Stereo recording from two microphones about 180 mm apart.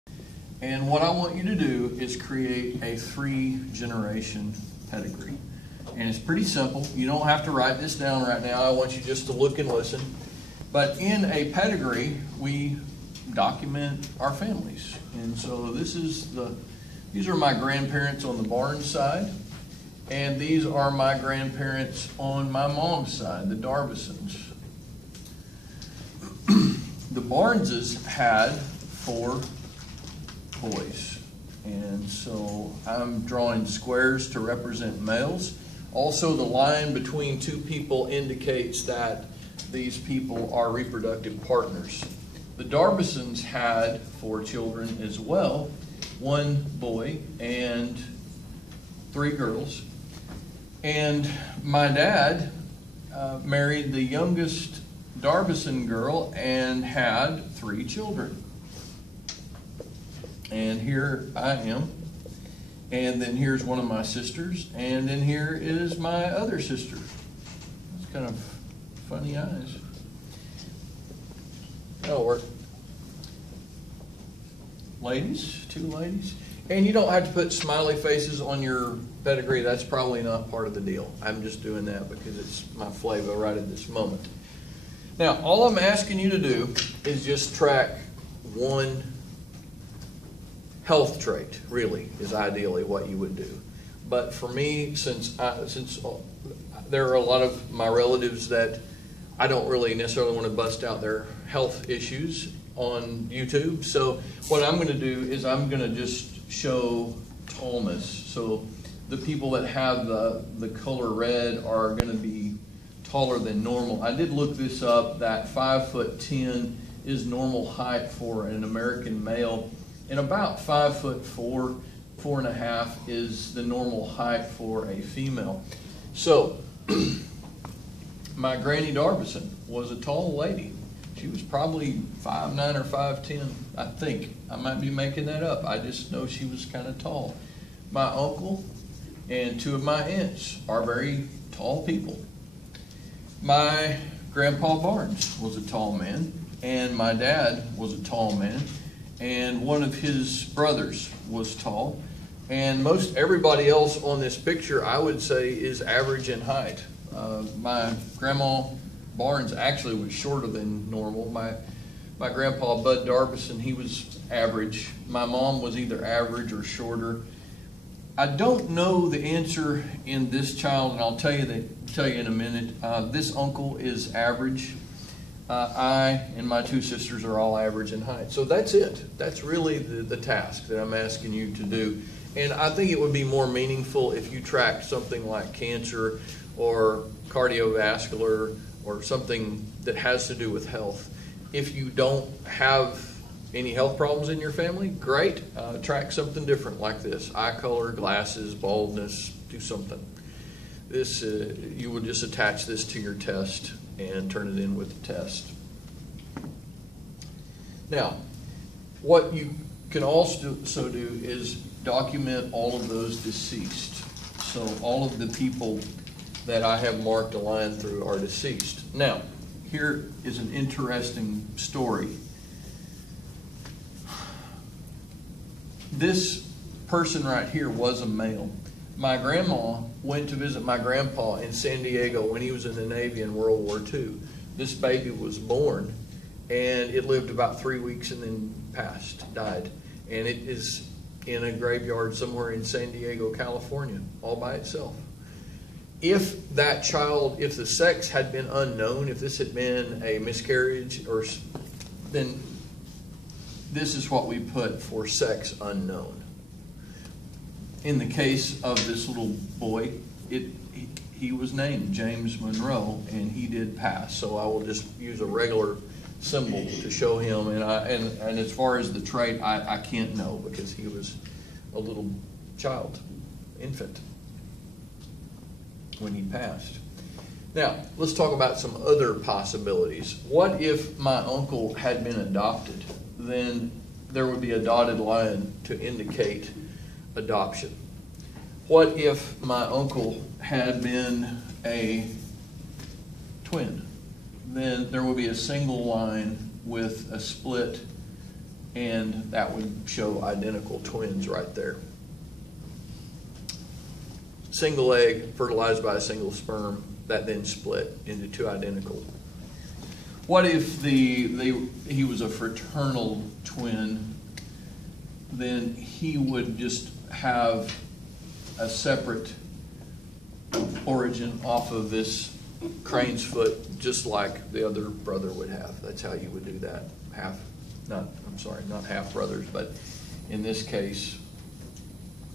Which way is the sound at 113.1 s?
5° left (ahead or behind).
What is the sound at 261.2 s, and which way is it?
Speech, 5° right (ahead or behind).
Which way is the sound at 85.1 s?
10° right (ahead or behind).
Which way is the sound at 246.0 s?
15° right (ahead or behind).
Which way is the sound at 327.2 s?
15° right (ahead or behind).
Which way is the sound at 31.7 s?
15° right (ahead or behind).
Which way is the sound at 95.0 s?
5° right (ahead or behind).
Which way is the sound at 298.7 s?
Centre (ahead or behind).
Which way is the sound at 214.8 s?
Centre (ahead or behind).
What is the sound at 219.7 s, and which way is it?
A man's voice, 10° right (ahead or behind).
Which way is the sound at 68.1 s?
5° right (ahead or behind).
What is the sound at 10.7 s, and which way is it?
Speech, 15° right (ahead or behind).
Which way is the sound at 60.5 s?
5° right (ahead or behind).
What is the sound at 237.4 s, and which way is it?
A man's voice, 15° right (ahead or behind).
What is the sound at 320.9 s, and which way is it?
A man's voice, centre (ahead or behind).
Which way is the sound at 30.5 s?
15° left (ahead or behind).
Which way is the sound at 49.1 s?
5° right (ahead or behind).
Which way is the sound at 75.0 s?
5° right (ahead or behind).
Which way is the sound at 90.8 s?
15° right (ahead or behind).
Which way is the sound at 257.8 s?
10° right (ahead or behind).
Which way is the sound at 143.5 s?
5° right (ahead or behind).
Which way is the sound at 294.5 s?
Centre (ahead or behind).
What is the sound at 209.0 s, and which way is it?
A man's voice, 15° right (ahead or behind).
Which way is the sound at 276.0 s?
10° right (ahead or behind).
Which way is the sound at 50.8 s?
10° right (ahead or behind).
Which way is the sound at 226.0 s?
10° right (ahead or behind).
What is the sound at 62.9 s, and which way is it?
Speech, 5° right (ahead or behind).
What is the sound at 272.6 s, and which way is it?
Speech, 10° right (ahead or behind).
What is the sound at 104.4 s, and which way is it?
A man's voice, 5° right (ahead or behind).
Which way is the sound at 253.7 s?
10° right (ahead or behind).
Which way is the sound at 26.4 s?
15° right (ahead or behind).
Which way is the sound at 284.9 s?
5° right (ahead or behind).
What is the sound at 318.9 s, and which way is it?
A man's voice, centre (ahead or behind).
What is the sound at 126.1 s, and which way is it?
Speech, 10° right (ahead or behind).